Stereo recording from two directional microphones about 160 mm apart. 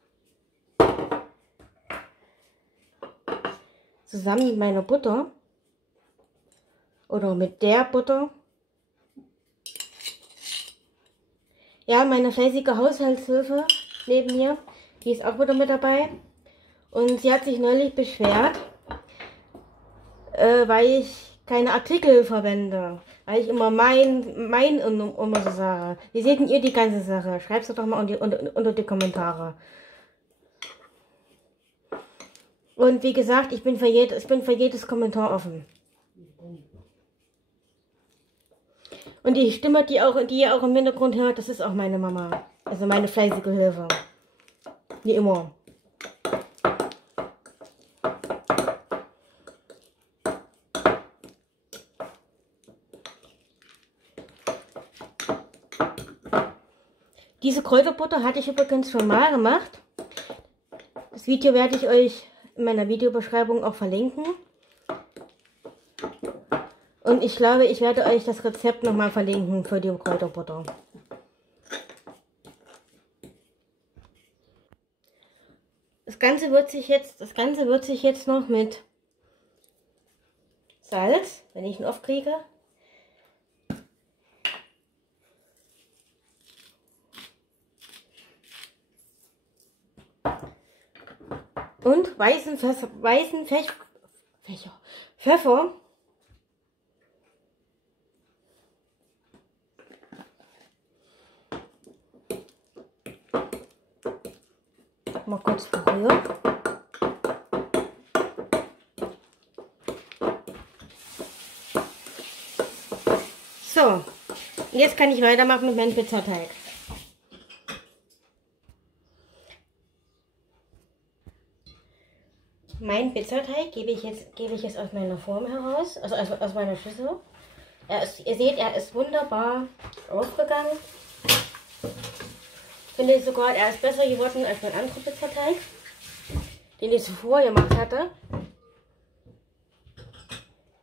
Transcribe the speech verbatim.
Zusammen mit meiner Butter oder mit der Butter. Ja, meine felsige Haushaltshilfe neben mir, die ist auch wieder mit dabei. Und sie hat sich neulich beschwert, äh, weil ich keine Artikel verwende. Weil ich immer mein, mein immer so sage. Wie seht denn ihr die ganze Sache? Schreibt es doch mal unter, unter, unter die Kommentare. Und wie gesagt, ich bin für, jed, ich bin für jedes Kommentar offen. Und die Stimme, die, auch, die ihr auch im Hintergrund hört, das ist auch meine Mama. Also meine fleißige Hilfe. Wie immer. Diese Kräuterbutter hatte ich übrigens schon mal gemacht. Das Video werde ich euch in meiner Videobeschreibung auch verlinken. Und ich glaube, ich werde euch das Rezept nochmal verlinken für die Kräuterbutter. Das Ganze wird sich jetzt, das Ganze wird sich jetzt noch mit Salz, wenn ich ihn aufkriege, und weißen, Pfeffer, weißen Pfeffer, Pfeffer mal kurz verrühren. So, und jetzt kann ich weitermachen mit meinem Pizzateig. Mein Pizzateig gebe ich jetzt, gebe ich jetzt aus meiner Form heraus, also aus, aus meiner Schüssel. Er ist, ihr seht, er ist wunderbar aufgegangen. Ich finde sogar, er ist besser geworden als mein anderer Pizzateig, den ich zuvor gemacht hatte.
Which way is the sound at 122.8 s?
40° right (ahead or behind).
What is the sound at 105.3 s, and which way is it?
Speech, 20° right (ahead or behind).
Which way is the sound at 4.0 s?
25° right (ahead or behind).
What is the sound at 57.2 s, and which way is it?
A woman's voice, 30° right (ahead or behind).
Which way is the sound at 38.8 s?
30° right (ahead or behind).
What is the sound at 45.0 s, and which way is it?
A woman's voice, 25° right (ahead or behind).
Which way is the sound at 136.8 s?
25° right (ahead or behind).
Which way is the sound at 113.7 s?
50° right (ahead or behind).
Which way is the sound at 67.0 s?
20° right (ahead or behind).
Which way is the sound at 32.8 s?
20° right (ahead or behind).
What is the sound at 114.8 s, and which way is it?
Speech, 55° right (ahead or behind).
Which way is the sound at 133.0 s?
30° right (ahead or behind).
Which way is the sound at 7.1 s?
25° right (ahead or behind).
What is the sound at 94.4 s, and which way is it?
Speech, 30° right (ahead or behind).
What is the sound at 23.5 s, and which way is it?
A woman's voice, 20° right (ahead or behind).